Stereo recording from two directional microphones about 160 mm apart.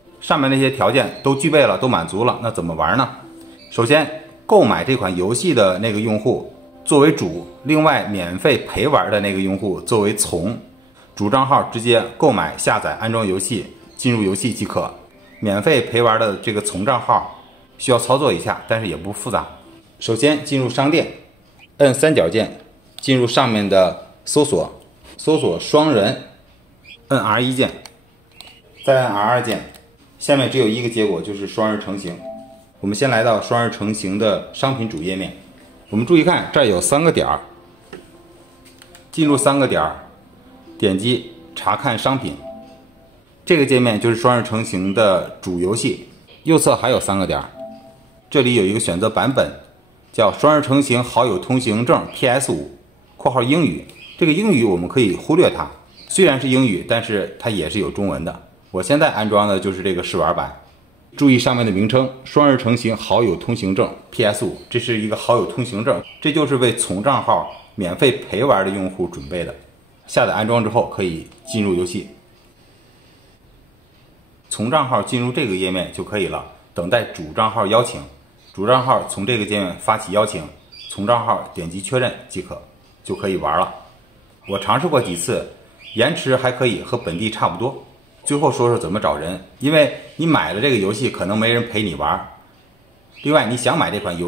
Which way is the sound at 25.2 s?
20° right (ahead or behind).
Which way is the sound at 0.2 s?
15° right (ahead or behind).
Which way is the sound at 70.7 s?
30° right (ahead or behind).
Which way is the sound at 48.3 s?
20° right (ahead or behind).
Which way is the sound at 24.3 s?
25° left (ahead or behind).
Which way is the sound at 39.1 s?
15° right (ahead or behind).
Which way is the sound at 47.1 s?
30° right (ahead or behind).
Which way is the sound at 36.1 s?
45° right (ahead or behind).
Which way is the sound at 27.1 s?
20° right (ahead or behind).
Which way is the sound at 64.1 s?
20° right (ahead or behind).